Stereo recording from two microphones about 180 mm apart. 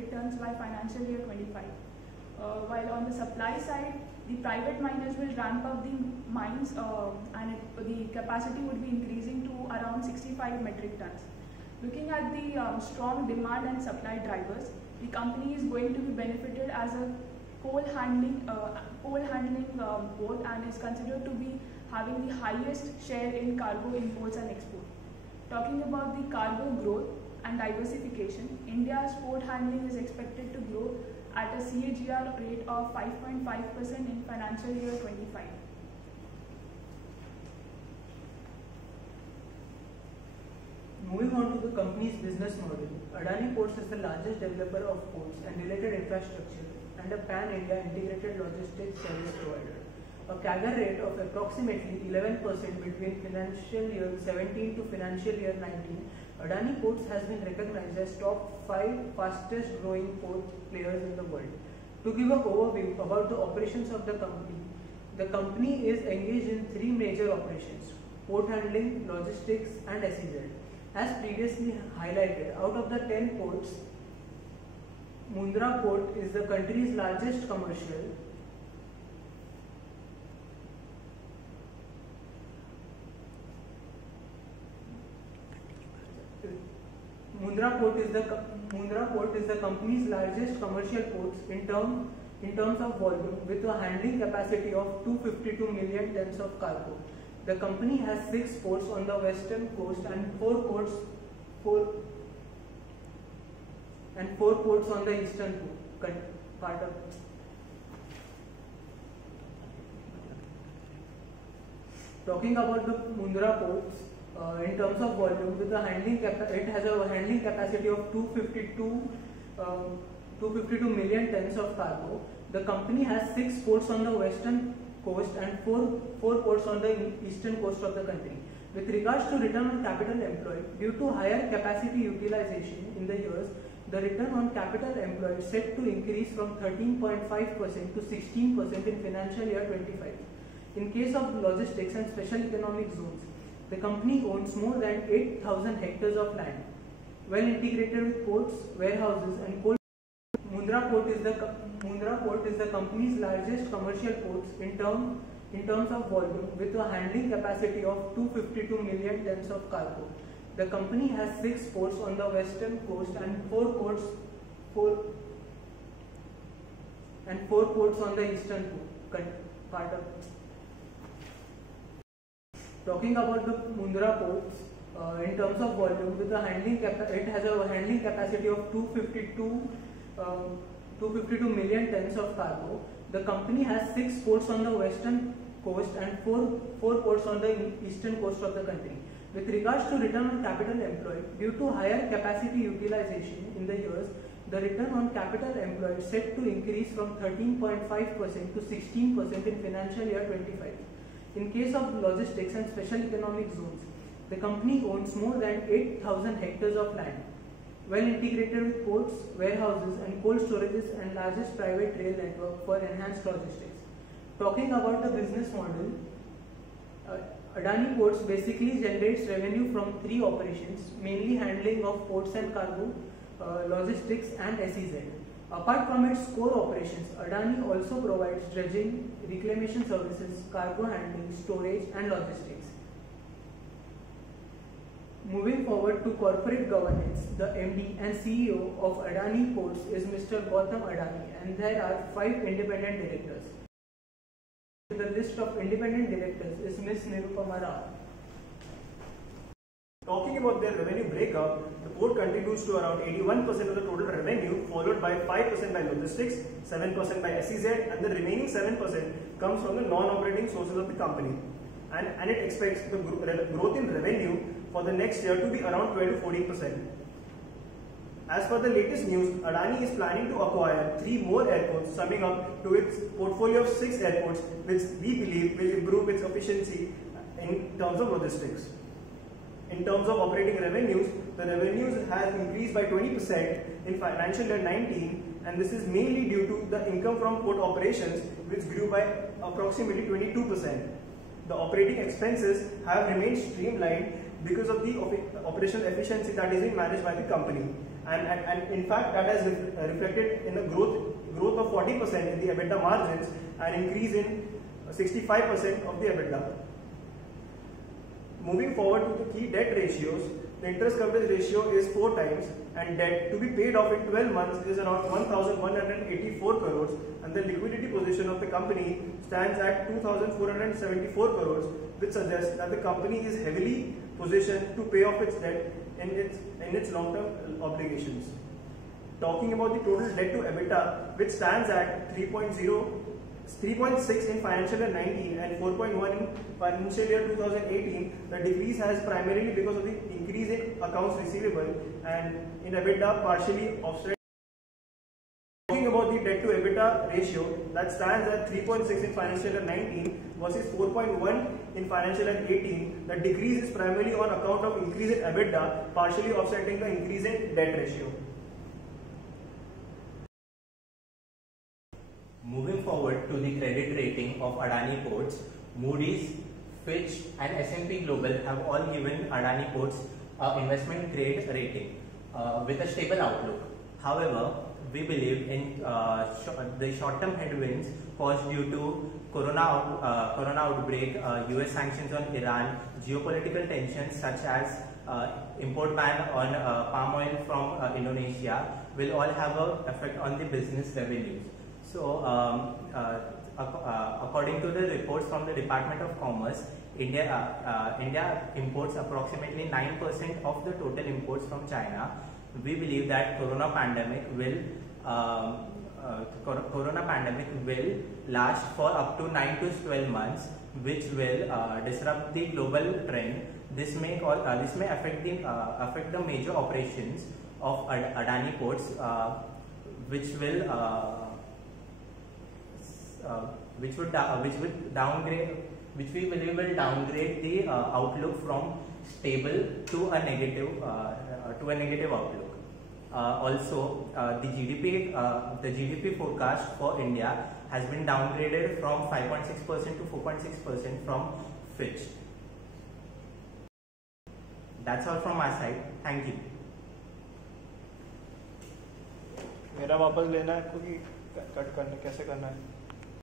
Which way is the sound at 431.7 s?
10° left (ahead or behind).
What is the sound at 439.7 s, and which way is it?
A man's voice, 10° left (ahead or behind).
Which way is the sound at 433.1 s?
15° left (ahead or behind).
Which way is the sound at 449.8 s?
25° right (ahead or behind).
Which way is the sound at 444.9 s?
10° left (ahead or behind).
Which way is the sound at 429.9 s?
15° left (ahead or behind).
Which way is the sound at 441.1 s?
10° left (ahead or behind).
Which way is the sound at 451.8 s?
25° right (ahead or behind).